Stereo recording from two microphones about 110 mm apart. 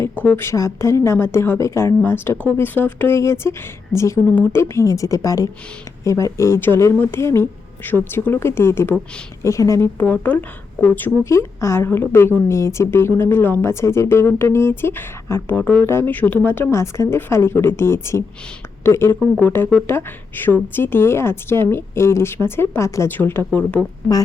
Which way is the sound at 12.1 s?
20° left (ahead or behind).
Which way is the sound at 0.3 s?
20° left (ahead or behind).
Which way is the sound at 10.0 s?
15° left (ahead or behind).